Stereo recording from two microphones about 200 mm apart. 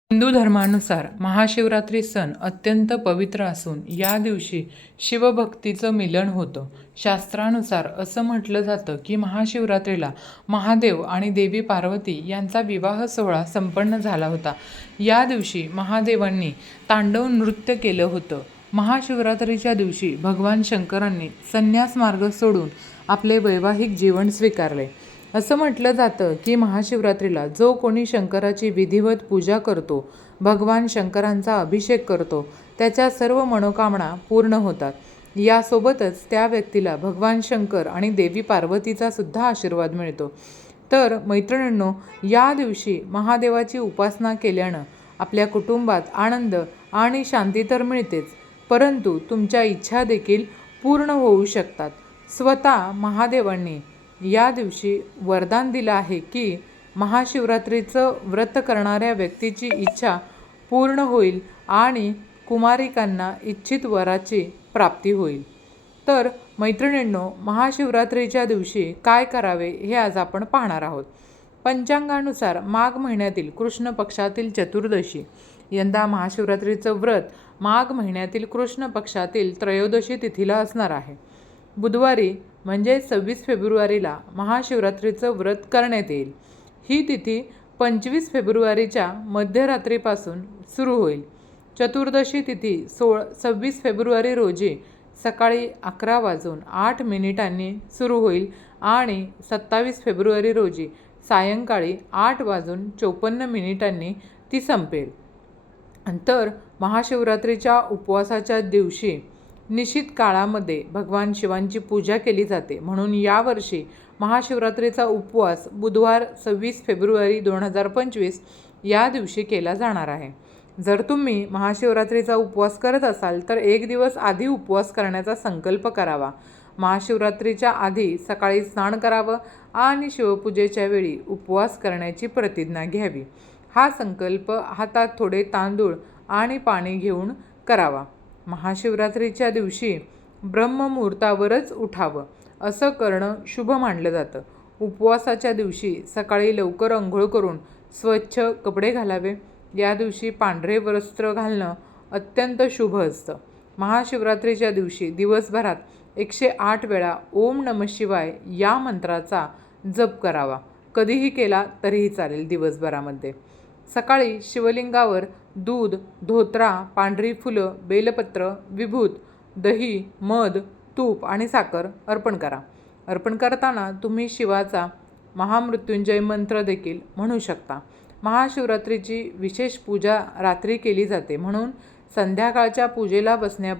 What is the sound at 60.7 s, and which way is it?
A woman's voice, 10° left (ahead or behind).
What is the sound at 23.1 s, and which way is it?
Speech, 15° left (ahead or behind).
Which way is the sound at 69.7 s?
10° left (ahead or behind).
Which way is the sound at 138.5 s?
10° left (ahead or behind).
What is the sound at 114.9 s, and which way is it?
A woman's voice, 5° left (ahead or behind).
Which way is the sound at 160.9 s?
10° left (ahead or behind).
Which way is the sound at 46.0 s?
10° left (ahead or behind).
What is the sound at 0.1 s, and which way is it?
Speech, 5° left (ahead or behind).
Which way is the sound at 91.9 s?
5° left (ahead or behind).